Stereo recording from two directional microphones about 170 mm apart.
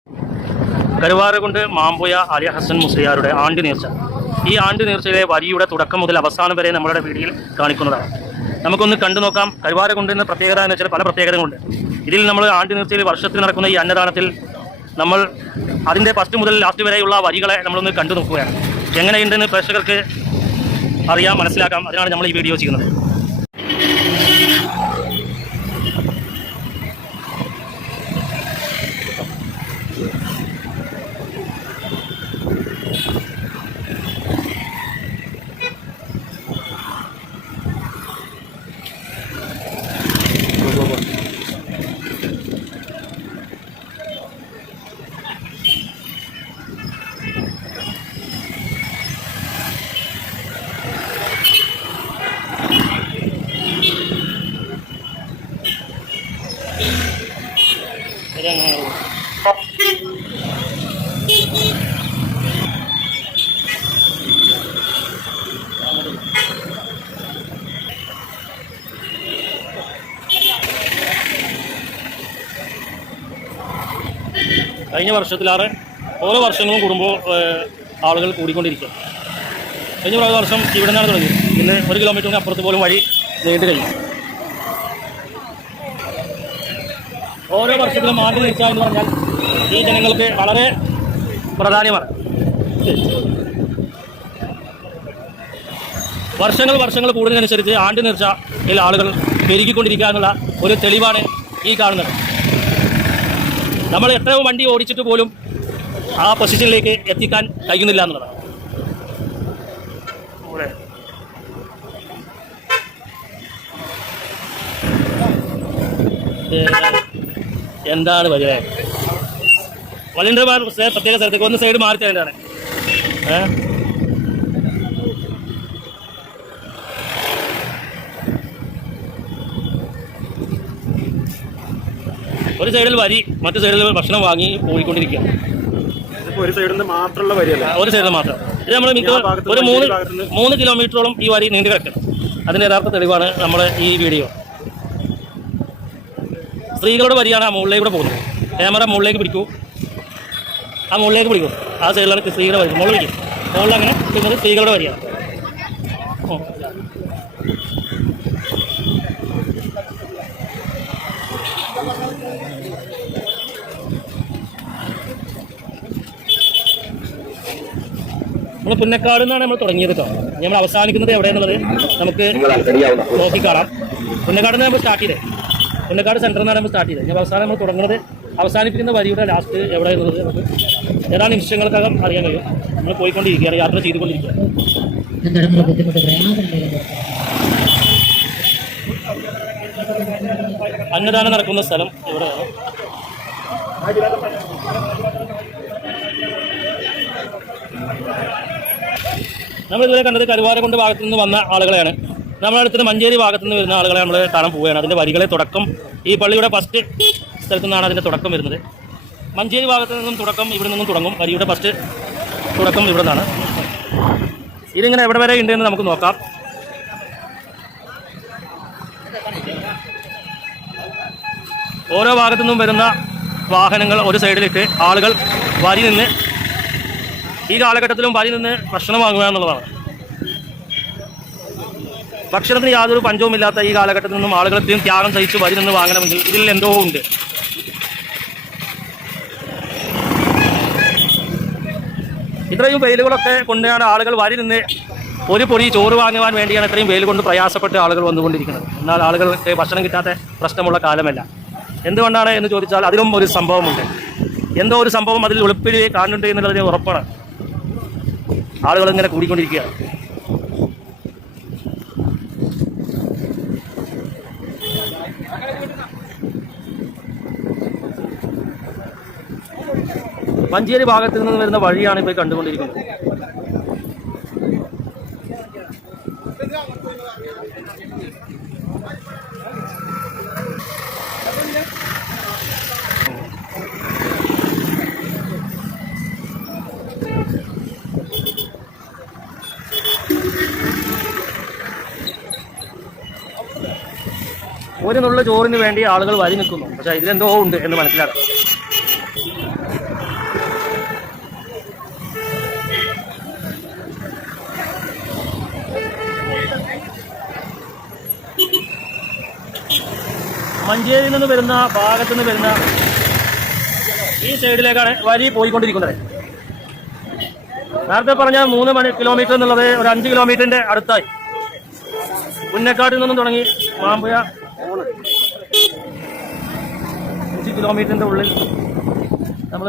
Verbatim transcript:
കരുവാരകുണ്ട് മാമ്പുയ അലി ഹസൻ മുസ്ലിയാരുടെ ആണ്ട് നേർച്ച. ഈ ആണ്ട് നേർച്ചയിലെ വരിയുടെ തുടക്കം മുതൽ അവസാനം വരെ നമ്മളുടെ വീഡിയോയിൽ കാണിക്കുന്നതാണ്. നമുക്കൊന്ന് കണ്ടു നോക്കാം. കരുവാരകുണ്ടിന് പ്രത്യേകത എന്ന് വെച്ചാൽ പല പ്രത്യേകതകളുണ്ട്. ഇതിൽ നമ്മൾ ആണ്ട് നേർച്ചയിൽ വർഷത്തിൽ നടക്കുന്ന ഈ അന്നദാനത്തിൽ നമ്മൾ അതിൻ്റെ ഫസ്റ്റ് മുതൽ ലാസ്റ്റ് വരെയുള്ള വരികളെ നമ്മളൊന്ന് കണ്ടു നോക്കുകയാണ്. എങ്ങനെയുണ്ടെന്ന് പ്രേക്ഷകർക്ക് അറിയാം, മനസ്സിലാക്കാം. അതിനാണ് നമ്മൾ ഈ വീഡിയോ ചെയ്യുന്നത്. കഴിഞ്ഞ വർഷത്തിലാറ് ഓരോ വർഷങ്ങളും കൂടുമ്പോൾ ആളുകൾ കൂടിക്കൊണ്ടിരിക്കുക. കഴിഞ്ഞ വർഷം ഇവിടെ നിന്നാണ് തുടങ്ങിയത്. ഇന്ന് ഒരു കിലോമീറ്ററിന് അപ്പുറത്ത് പോലും വഴി നീണ്ടു കഴിഞ്ഞു. ഓരോ വർഷത്തിലും ആണ്ട് നേർച്ച എന്ന് പറഞ്ഞാൽ ഈ ജനങ്ങൾക്ക് വളരെ പ്രാധാന്യമാണ്. വർഷങ്ങൾ വർഷങ്ങൾ കൂടുന്നതിനനുസരിച്ച് ആണ്ട് നേർച്ചയിൽ ആളുകൾ പെരുകിക്കൊണ്ടിരിക്കുക എന്നുള്ള ഒരു തെളിവാണ് ഈ കാണുന്നത്. നമ്മൾ എത്ര വണ്ടി ഓടിച്ചിട്ട് പോലും ആ പൊസിഷനിലേക്ക് എത്തിക്കാൻ കഴിയുന്നില്ല എന്നുള്ളതാണ്. എന്താണ് വരിക വലിയ പ്രത്യേക സ്ഥലത്തേക്ക് ഒന്ന് സൈഡ് മാറി തരേണ്ടതാണ്. ഏഹ് ഒരു സൈഡിൽ വരി, മറ്റു സൈഡിൽ ഭക്ഷണം വാങ്ങി പോയിക്കൊണ്ടിരിക്കുക. ഒരു സൈഡിൽ നിന്ന് മാത്രമുള്ള വരിയല്ല, ഒരു സൈഡിൽ മാത്രം. ഇത് നമ്മൾ മിക്ക ഒരു മൂന്ന് മൂന്ന് കിലോമീറ്ററോളം ഈ വരി നീണ്ടു കിടക്കണം. അതിൻ്റെ യഥാർത്ഥ തെളിവാണ് നമ്മുടെ ഈ വീഡിയോ. സ്ത്രീകളുടെ വരിയാണ് ആ മുകളിലേക്ക് കൂടെ പോകുന്നത്. ക്യാമറ മുകളിലേക്ക് പിടിക്കൂ, ആ മുകളിലേക്ക് പിടിക്കും. ആ സൈഡിലാണ് സ്ത്രീകളുടെ വരി. മുകളിൽ പിടിക്കും. മുകളിൽ അങ്ങനെ പിന്നത് സ്ത്രീകളുടെ വരിയാണ്. നമ്മൾ പുന്നക്കാട് നിന്നാണ് നമ്മൾ തുടങ്ങിയത് കേട്ടോ. നമ്മൾ അവസാനിക്കുന്നത് എവിടെയെന്നുള്ളത് നമുക്ക് നോക്കിക്കാണാം. പുന്നക്കാട് നിന്ന് നമ്മൾ സ്റ്റാർട്ട് ചെയ്തത്, പുന്നക്കാട് സെൻറ്ററിൽ നിന്നാണ് നമ്മൾ സ്റ്റാർട്ട് ചെയ്തത്. നമ്മൾ അവസാനം നമ്മൾ തുടങ്ങുന്നത് അവസാനിപ്പിക്കുന്ന വരിയുടെ ലാസ്റ്റ് എവിടെ എന്നുള്ളത് നമുക്ക് ഏതാനും നിമിഷങ്ങൾക്കകം അറിയാൻ കഴിയും. നമ്മൾ പോയിക്കൊണ്ടിരിക്കുകയാണ്, യാത്ര ചെയ്തുകൊണ്ടിരിക്കുകയാണ്. അന്നദാനം നടക്കുന്ന സ്ഥലം ഇവിടെയാണ്. നമ്മളിതുവരെ കണ്ടത് കരുവാരക്കുണ്ട് ഭാഗത്തു നിന്ന് വന്ന ആളുകളെയാണ്. നമ്മുടെ അടുത്ത് മഞ്ചേരി ഭാഗത്തു നിന്ന് വരുന്ന ആളുകളെ നമ്മൾ കാണാൻ പോവുകയാണ്. അതിൻ്റെ വരികളെ തുടക്കം ഈ പള്ളിയുടെ ഫസ്റ്റ് സ്ഥലത്തു നിന്നാണ് അതിൻ്റെ തുടക്കം വരുന്നത്. മഞ്ചേരി ഭാഗത്തു നിന്നും തുടക്കം ഇവിടെ നിന്നും തുടങ്ങും. വരിയുടെ ഫസ്റ്റ് തുടക്കം ഇവിടെ നിന്നാണ്. ഇതിങ്ങനെ എവിടെ വരെ ഉണ്ടെന്ന് നമുക്ക് നോക്കാം. ഓരോ ഭാഗത്തു നിന്നും വരുന്ന വാഹനങ്ങൾ ഒരു സൈഡിലിട്ട് ആളുകൾ വരി നിന്ന് ഈ കാലഘട്ടത്തിലും വരി നിന്ന് ഭക്ഷണം വാങ്ങുക എന്നുള്ളതാണ്. ഭക്ഷണത്തിന് യാതൊരു പഞ്ചവുമില്ലാത്ത ഈ കാലഘട്ടത്തിൽ നിന്നും ആളുകൾ ഇത്രയും ത്യാഗം സഹിച്ച് വരി നിന്ന് വാങ്ങണമെങ്കിൽ ഇതിൽ എന്തോ ഉണ്ട്. ഇത്രയും വെയിലുകളൊക്കെ കൊണ്ടാണ് ആളുകൾ വരി നിന്ന് ഒരു പൊടി ചോറ് വാങ്ങുവാൻ വേണ്ടിയാണ് ഇത്രയും വെയിൽ കൊണ്ട് പ്രയാസപ്പെട്ട് ആളുകൾ വന്നുകൊണ്ടിരിക്കുന്നത്. എന്നാൽ ആളുകൾക്ക് ഭക്ഷണം കിട്ടാത്ത പ്രശ്നമുള്ള കാലമല്ല. എന്തുകൊണ്ടാണ് എന്ന് ചോദിച്ചാൽ അതിലും ഒരു സംഭവമുണ്ട്. എന്തോ ഒരു സംഭവം അതിൽ വെളുപ്പിൽ കാണുന്നുണ്ട് എന്നുള്ളതിന് ഉറപ്പാണ്. ആളുകൾ ഇങ്ങനെ കൂടിക്കൊണ്ടിരിക്കുകയാണ്. മഞ്ചേരി ഭാഗത്ത് നിന്ന് വരുന്ന വഴിയാണ് ഇപ്പോൾ കണ്ടുകൊണ്ടിരിക്കുന്നത്. ഒരു നുള്ള ചോറിന് വേണ്ടി ആളുകൾ വരി നിൽക്കുന്നു. പക്ഷേ ഇതിലെന്തോ ഉണ്ട് എന്ന് മനസ്സിലാക്കാം. മഞ്ചേരിയിൽ നിന്ന് വരുന്ന ഭാഗത്തു നിന്ന് വരുന്ന ഈ സൈഡിലേക്കാണ് വരി പോയിക്കൊണ്ടിരിക്കുന്നത്. നേരത്തെ പറഞ്ഞ മൂന്ന് മണി കിലോമീറ്റർ എന്നുള്ളത് ഒരു അഞ്ച് കിലോമീറ്ററിന്റെ അടുത്തായി. പുന്നക്കാട്ടിൽ നിന്നും തുടങ്ങി മാമ്പുഴ അഞ്ച് കിലോമീറ്ററിന്റെ ഉള്ളിൽ നമ്മൾ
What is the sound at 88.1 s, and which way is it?
A man's voice, 35° right (ahead or behind).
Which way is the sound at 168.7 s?
70° right (ahead or behind).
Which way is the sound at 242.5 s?
20° right (ahead or behind).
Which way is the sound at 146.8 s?
35° right (ahead or behind).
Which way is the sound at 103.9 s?
40° right (ahead or behind).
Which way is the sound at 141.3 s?
40° right (ahead or behind).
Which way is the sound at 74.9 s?
25° right (ahead or behind).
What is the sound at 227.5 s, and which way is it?
A man's voice, 5° right (ahead or behind).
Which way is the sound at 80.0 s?
35° right (ahead or behind).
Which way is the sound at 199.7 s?
45° right (ahead or behind).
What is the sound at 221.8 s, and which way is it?
A man's voice, centre (ahead or behind).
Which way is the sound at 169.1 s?
50° right (ahead or behind).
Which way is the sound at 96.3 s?
35° right (ahead or behind).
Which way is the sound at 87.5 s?
25° right (ahead or behind).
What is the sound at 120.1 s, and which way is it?
A man's voice, 40° right (ahead or behind).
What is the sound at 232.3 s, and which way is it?
A man's voice, 15° right (ahead or behind).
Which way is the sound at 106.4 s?
50° right (ahead or behind).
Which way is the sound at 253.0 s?
20° right (ahead or behind).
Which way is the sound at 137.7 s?
30° right (ahead or behind).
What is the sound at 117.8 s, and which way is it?
A man's voice, 40° right (ahead or behind).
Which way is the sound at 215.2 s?
Centre (ahead or behind).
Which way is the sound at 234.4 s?
Centre (ahead or behind).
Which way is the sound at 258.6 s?
15° right (ahead or behind).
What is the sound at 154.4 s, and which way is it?
Speech, 45° right (ahead or behind).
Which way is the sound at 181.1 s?
55° right (ahead or behind).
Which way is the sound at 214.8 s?
20° right (ahead or behind).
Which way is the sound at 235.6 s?
Centre (ahead or behind).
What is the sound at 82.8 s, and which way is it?
A man's voice, 20° right (ahead or behind).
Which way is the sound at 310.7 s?
25° right (ahead or behind).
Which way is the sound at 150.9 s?
45° right (ahead or behind).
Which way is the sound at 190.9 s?
35° right (ahead or behind).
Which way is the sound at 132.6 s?
40° right (ahead or behind).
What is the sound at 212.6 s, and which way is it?
Speech, 30° right (ahead or behind).